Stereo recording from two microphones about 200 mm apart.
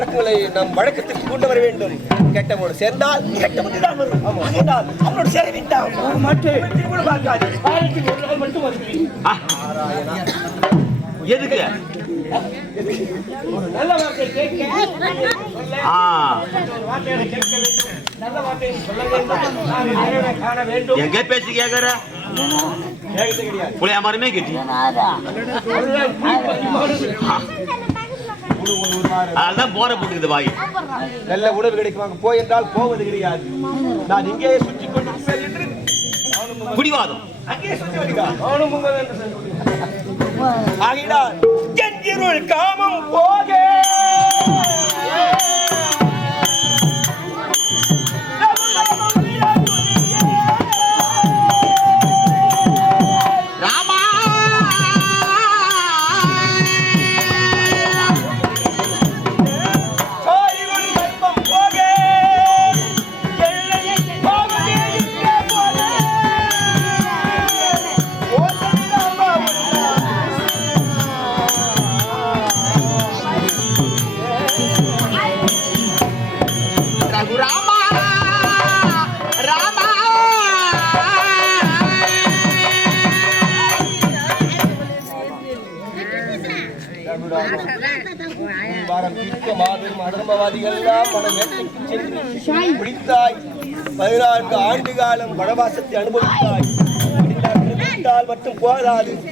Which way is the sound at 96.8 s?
5° left (ahead or behind).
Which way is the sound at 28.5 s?
5° left (ahead or behind).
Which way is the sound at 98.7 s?
Centre (ahead or behind).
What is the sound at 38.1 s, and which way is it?
Speech, 5° left (ahead or behind).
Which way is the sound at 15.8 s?
5° left (ahead or behind).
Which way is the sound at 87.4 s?
55° left (ahead or behind).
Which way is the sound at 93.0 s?
Centre (ahead or behind).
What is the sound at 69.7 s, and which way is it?
Music, 5° left (ahead or behind).